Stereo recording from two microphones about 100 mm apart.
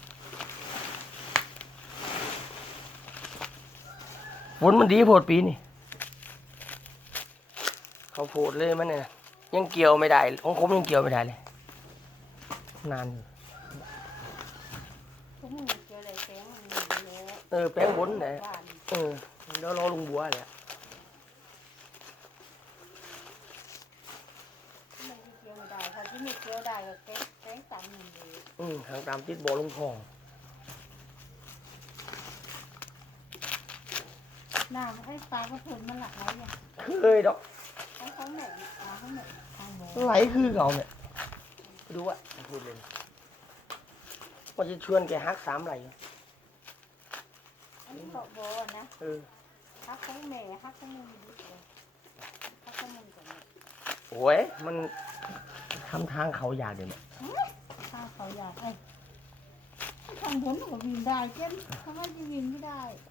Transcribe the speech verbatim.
ฝนมันดีโพดปีนี่เขาโพดเลยมันเนี่ยยังเกี่ยวไม่ได้ของผมยังเกี่ยวไม่ได้เลยนานเออแป้งบนเนี่ยเออเดี๋ยวรอลุงบัวแหละที่มีเกลียวได้ก็แก้แก้ตามหนึ่งเลยอืมทางตามติดบ่อลงคลองน้ำให้ปลาก็เพิ่มมันหลักไหลเนี่ยเคยดอกให้เขาแหม่ปลาเขาแหม่ไหลคือเขาเนี่ยดูอ่ะพูดเลยว่าจะชวนแกฮักสามไหลอันนี้เกาะบ่อนะเออฮักเขาแหม่ฮักเขามึงฮักเขามึงก่อนโอ้ยมันทำทางเขาอยากเดี๋ยวนี้ทางเขาอยากไอ้ทางบนก็วิ่งได้เจ้าทำไมจะวิ่งไม่ได้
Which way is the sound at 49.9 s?
40° left (ahead or behind).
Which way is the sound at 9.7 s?
Centre (ahead or behind).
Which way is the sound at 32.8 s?
15° left (ahead or behind).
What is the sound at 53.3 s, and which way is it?
Crumpling, 10° left (ahead or behind).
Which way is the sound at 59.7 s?
15° left (ahead or behind).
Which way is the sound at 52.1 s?
15° left (ahead or behind).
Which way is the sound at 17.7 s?
5° left (ahead or behind).